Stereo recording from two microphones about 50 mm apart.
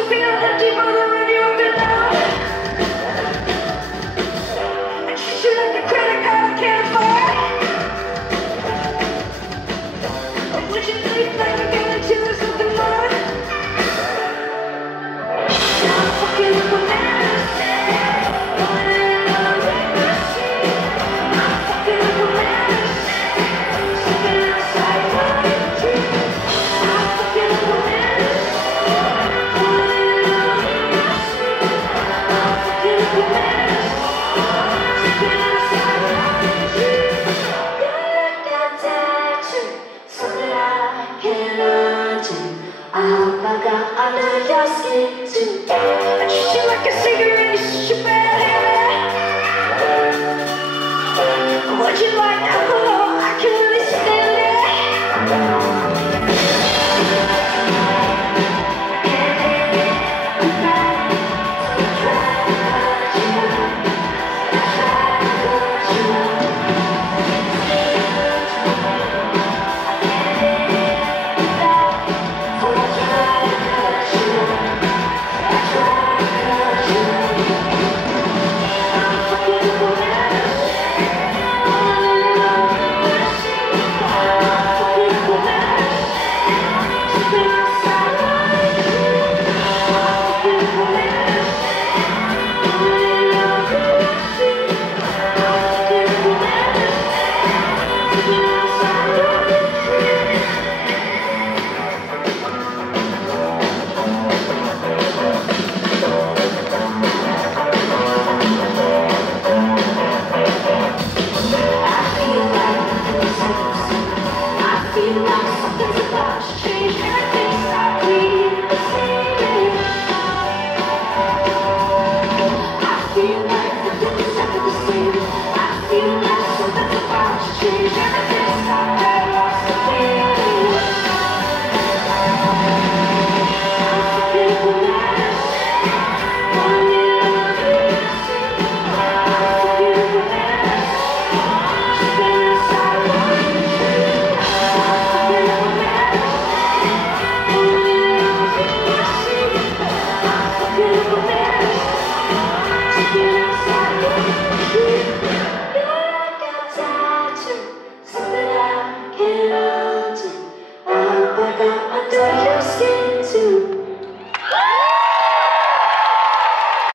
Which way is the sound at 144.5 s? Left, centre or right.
Centre.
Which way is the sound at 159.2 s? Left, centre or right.
Centre.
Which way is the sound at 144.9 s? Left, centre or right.
Centre.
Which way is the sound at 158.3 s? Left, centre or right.
Centre.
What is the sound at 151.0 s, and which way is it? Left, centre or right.
Music, centre.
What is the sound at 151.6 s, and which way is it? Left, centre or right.
Music, right.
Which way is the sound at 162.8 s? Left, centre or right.
Centre.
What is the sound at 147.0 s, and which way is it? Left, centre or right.
Music, right.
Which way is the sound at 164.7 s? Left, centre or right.
Right.